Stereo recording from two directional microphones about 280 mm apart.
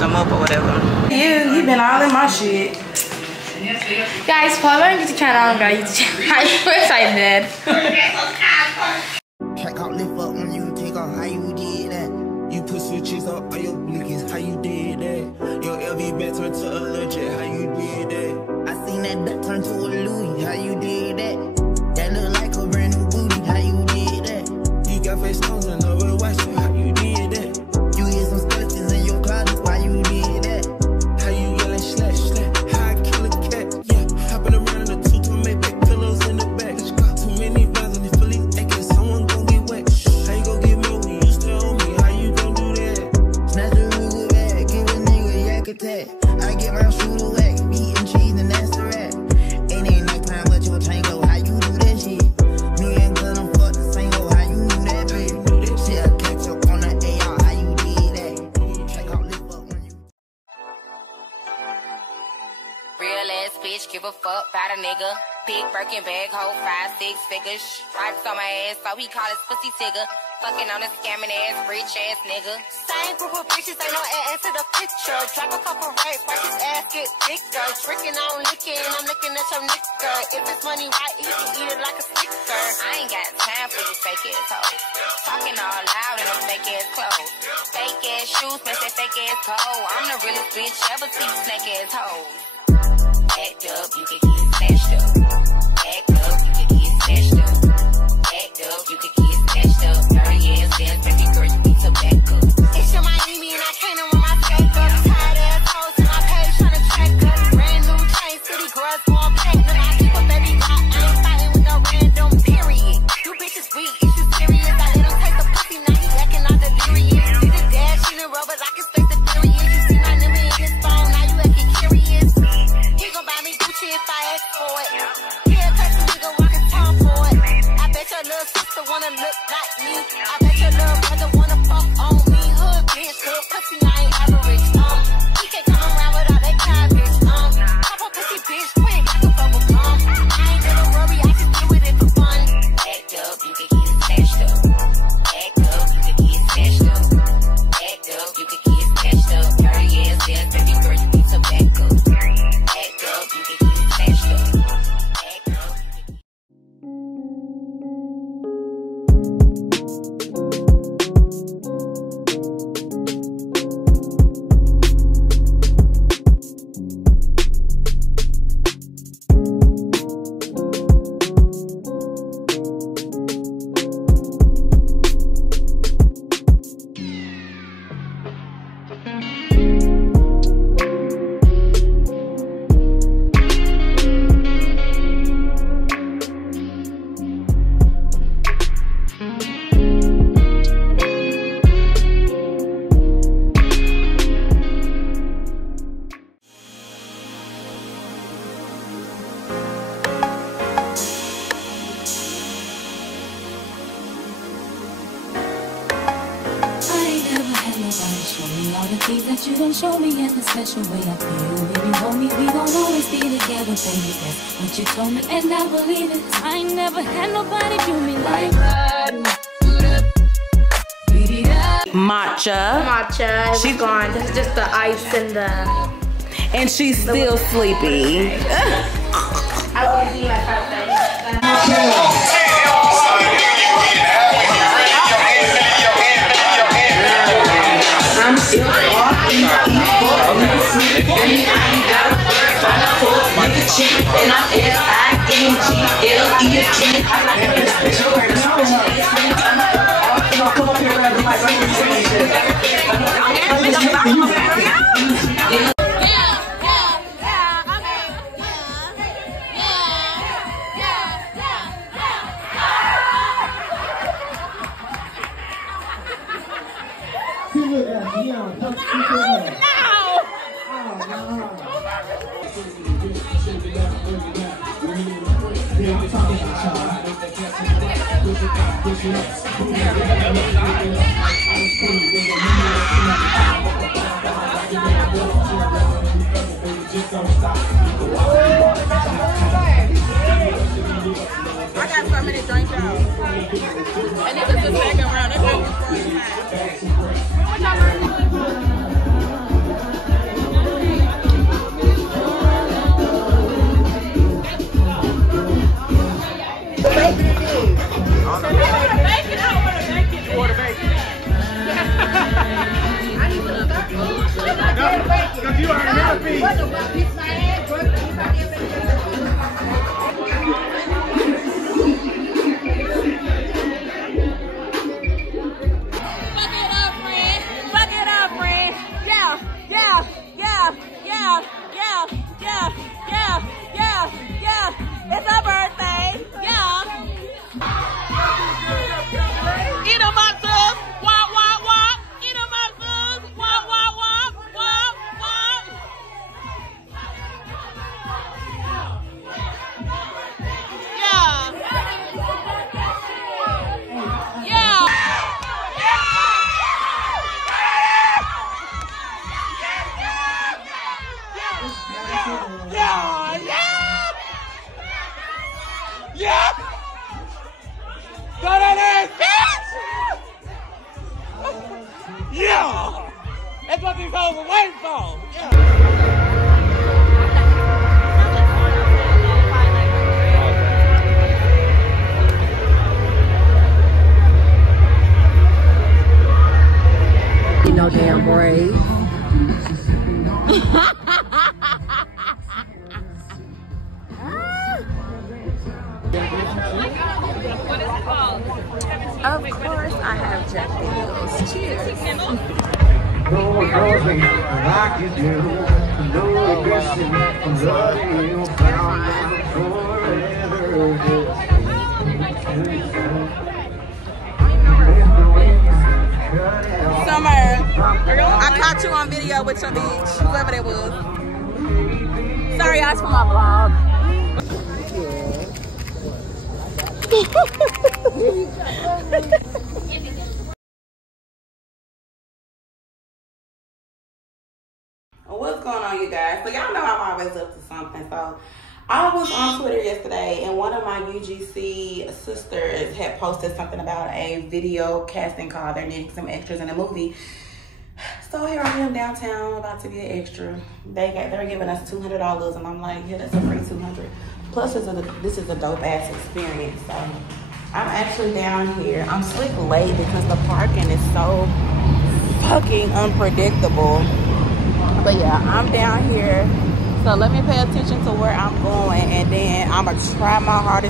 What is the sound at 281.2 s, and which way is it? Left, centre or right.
Music, centre.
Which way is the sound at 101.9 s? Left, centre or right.
Centre.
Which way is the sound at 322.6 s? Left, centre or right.
Centre.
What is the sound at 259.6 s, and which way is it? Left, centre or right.
Music, centre.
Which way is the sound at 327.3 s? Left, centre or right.
Centre.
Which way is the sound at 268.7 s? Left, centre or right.
Centre.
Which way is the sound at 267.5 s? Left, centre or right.
Centre.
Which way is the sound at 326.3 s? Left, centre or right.
Centre.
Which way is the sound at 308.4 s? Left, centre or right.
Centre.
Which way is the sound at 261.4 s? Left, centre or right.
Centre.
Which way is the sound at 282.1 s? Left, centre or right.
Centre.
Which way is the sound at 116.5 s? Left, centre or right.
Centre.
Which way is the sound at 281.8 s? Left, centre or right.
Centre.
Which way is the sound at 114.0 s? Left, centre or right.
Centre.